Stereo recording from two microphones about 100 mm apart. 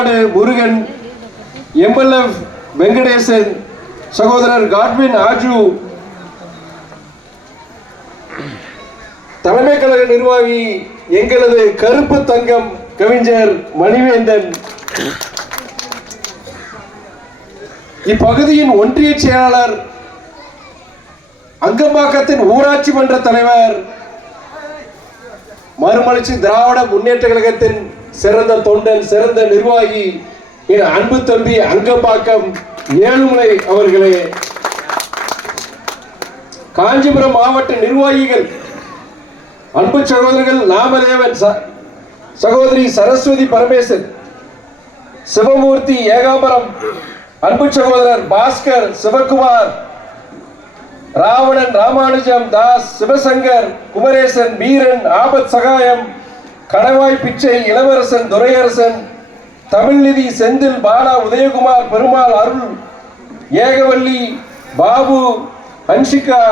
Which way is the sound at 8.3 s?
Centre (ahead or behind).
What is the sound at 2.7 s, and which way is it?
A man's voice, 5° left (ahead or behind).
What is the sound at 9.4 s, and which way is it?
A man's voice, 30° right (ahead or behind).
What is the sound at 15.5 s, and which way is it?
Run, 60° right (ahead or behind).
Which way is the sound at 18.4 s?
30° right (ahead or behind).